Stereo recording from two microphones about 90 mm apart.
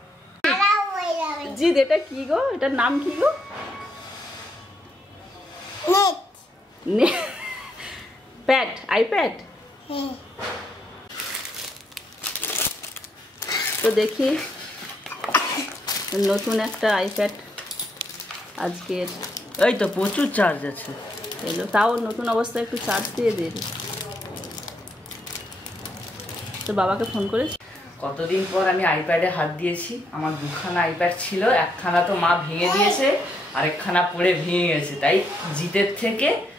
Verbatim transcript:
জিদ এটা কি গো? এটার নাম কি গো? নেট। Pad, iPad. তো দেখি নতুন একটা আইপ্যাড আজকের। এই তো প্রচুর চার্জ আছে এলো, তাও নতুন অবস্থায় একটু চার্জ দিয়ে দিন। তো বাবাকে ফোন করে কতদিন পর আমি আইপ্যাডে হাত দিয়েছি। আমার দুখানা আইপ্যাড ছিল, একখানা তো মা ভেঙে দিয়েছে, আরেকখানা পড়ে ভেঙে গেছে। তাই জিতের থেকে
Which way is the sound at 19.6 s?
10° left (ahead or behind).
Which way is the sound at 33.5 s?
15° left (ahead or behind).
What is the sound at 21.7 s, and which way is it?
Speech, 10° right (ahead or behind).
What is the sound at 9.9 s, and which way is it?
A child's voice, 90° left.